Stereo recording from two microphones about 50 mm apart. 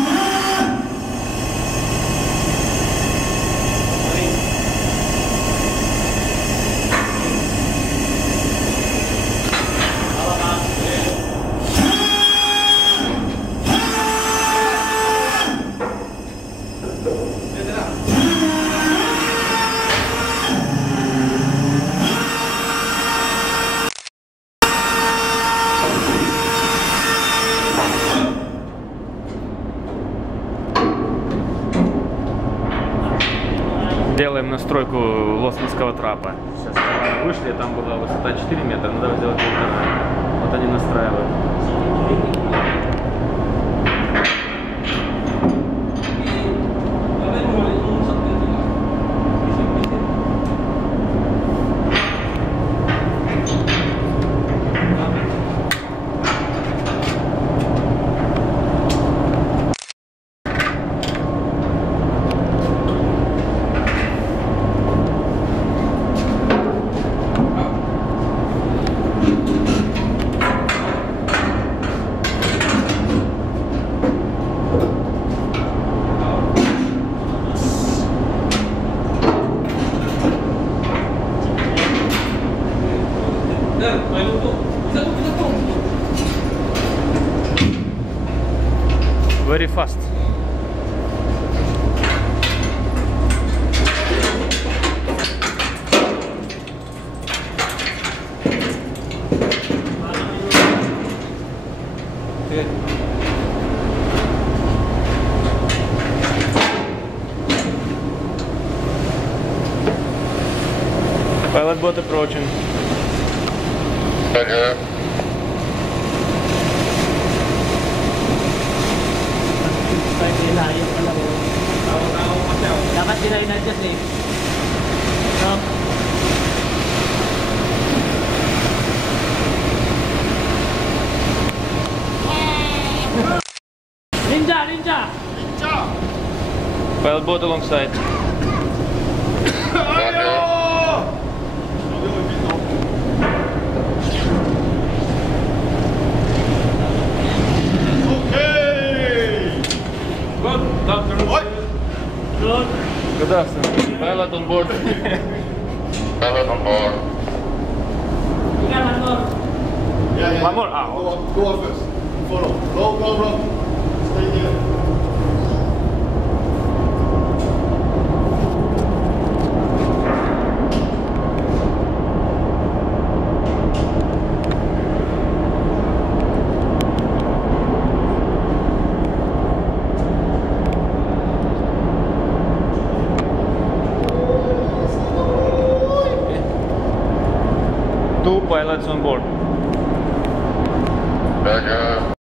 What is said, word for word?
Делаем настройку лоцманского трапа. Сейчас вышли, там была высота четыре метра, надо сделать полтора. Вот они настраивают. Very fast. Pilot boat approaching. Okay. Dapat sila in-adjust eh. No? Ninja! Ninja! Ninja! Pilot boat alongside. Good afternoon. Pilot on board. Pilot on board. You got one more? Yeah, yeah. One more? Ah, go on, go on first. Follow. Go, go, go. Stay here. Two pilots on board.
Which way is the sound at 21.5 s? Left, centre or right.
Centre.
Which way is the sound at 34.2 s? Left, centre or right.
Right.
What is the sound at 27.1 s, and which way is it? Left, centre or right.
Printer, centre.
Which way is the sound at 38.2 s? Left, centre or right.
Right.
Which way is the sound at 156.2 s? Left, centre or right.
Centre.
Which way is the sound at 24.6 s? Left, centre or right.
Centre.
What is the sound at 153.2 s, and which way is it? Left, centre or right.
Speech, centre.